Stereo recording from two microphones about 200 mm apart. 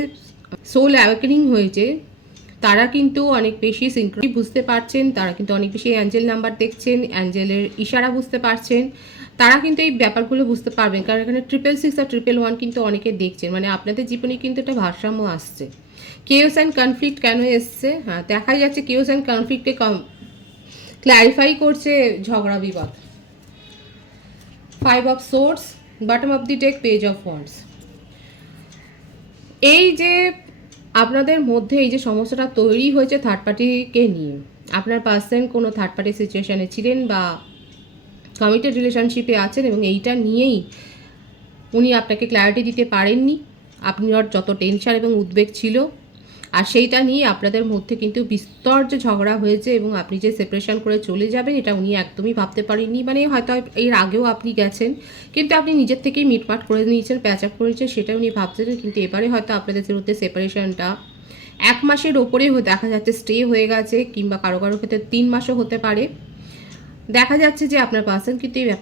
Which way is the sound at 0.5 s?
55° right (ahead or behind).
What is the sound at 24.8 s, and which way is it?
A woman's voice, 55° right (ahead or behind).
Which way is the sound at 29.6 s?
55° right (ahead or behind).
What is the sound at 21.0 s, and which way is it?
A woman's voice, 50° right (ahead or behind).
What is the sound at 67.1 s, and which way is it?
Speech, 55° right (ahead or behind).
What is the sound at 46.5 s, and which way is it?
Speech, 55° right (ahead or behind).